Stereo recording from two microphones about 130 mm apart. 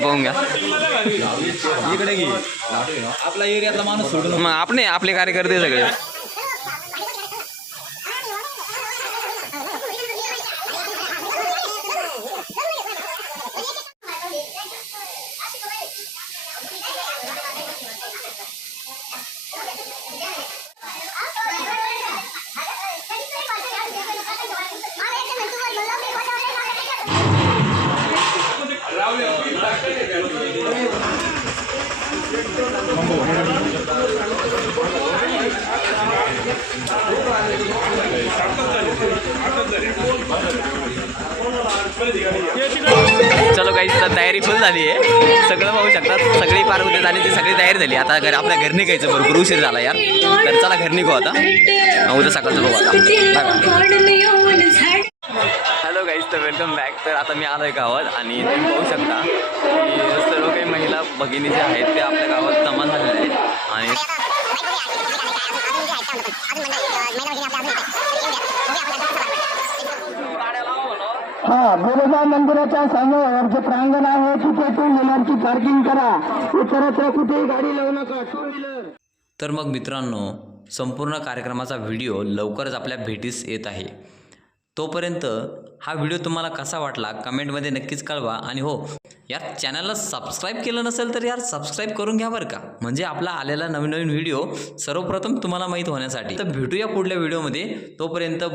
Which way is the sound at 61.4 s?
Centre (ahead or behind).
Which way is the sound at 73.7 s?
35° left (ahead or behind).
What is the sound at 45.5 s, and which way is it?
Speech, 10° right (ahead or behind).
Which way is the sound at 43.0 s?
5° right (ahead or behind).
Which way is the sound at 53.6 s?
90° left.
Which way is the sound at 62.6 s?
5° left (ahead or behind).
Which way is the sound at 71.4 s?
40° left (ahead or behind).